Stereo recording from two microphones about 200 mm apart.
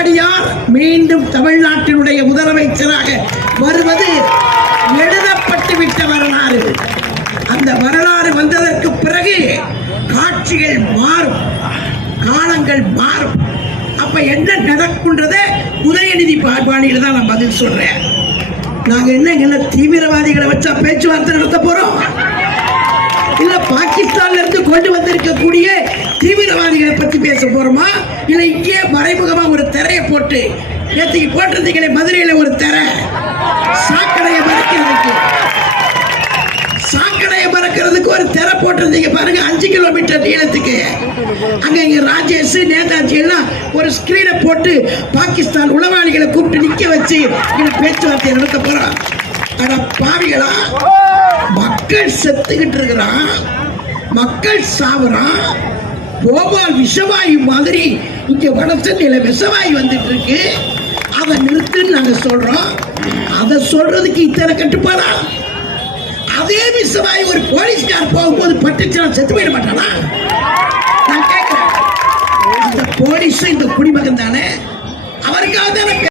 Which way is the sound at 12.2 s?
55° right (ahead or behind).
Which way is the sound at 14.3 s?
55° right (ahead or behind).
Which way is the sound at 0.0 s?
60° right (ahead or behind).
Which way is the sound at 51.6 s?
55° right (ahead or behind).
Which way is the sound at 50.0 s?
55° right (ahead or behind).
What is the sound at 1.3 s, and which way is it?
A man's voice, 55° right (ahead or behind).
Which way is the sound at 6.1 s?
60° right (ahead or behind).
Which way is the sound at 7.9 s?
55° right (ahead or behind).